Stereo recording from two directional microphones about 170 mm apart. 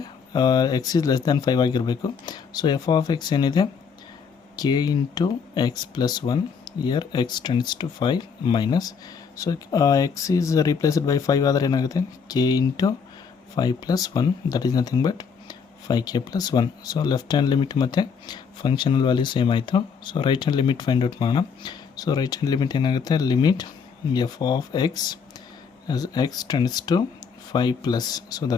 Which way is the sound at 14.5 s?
25° left (ahead or behind).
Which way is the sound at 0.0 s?
25° left (ahead or behind).